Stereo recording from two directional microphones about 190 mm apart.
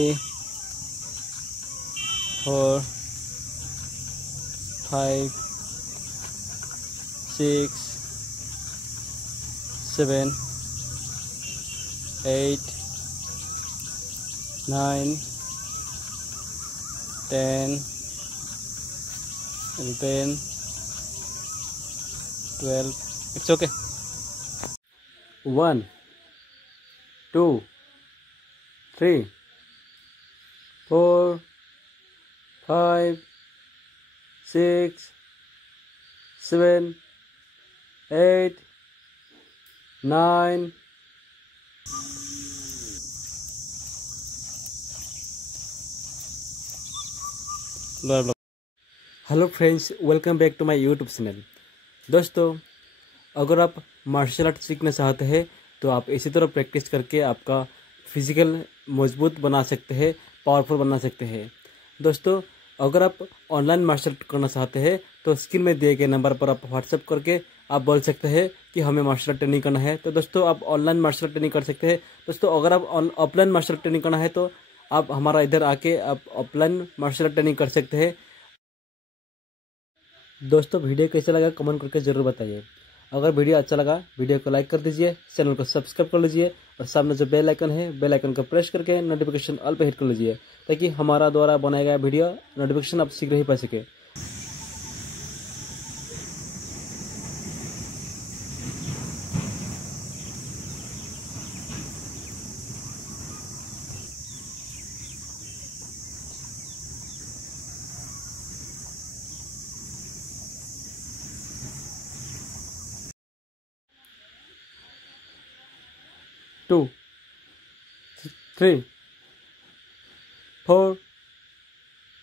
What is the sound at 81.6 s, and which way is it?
Speech, 25° left (ahead or behind).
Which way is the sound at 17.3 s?
Centre (ahead or behind).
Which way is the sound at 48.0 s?
Centre (ahead or behind).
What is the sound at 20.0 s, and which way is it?
Speech, centre (ahead or behind).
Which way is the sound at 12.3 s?
Centre (ahead or behind).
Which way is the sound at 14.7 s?
Centre (ahead or behind).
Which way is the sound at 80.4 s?
25° left (ahead or behind).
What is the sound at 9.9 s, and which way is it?
Speech, centre (ahead or behind).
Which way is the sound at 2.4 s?
Centre (ahead or behind).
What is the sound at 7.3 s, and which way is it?
Speech, centre (ahead or behind).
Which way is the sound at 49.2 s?
30° left (ahead or behind).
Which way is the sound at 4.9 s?
Centre (ahead or behind).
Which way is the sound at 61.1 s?
25° left (ahead or behind).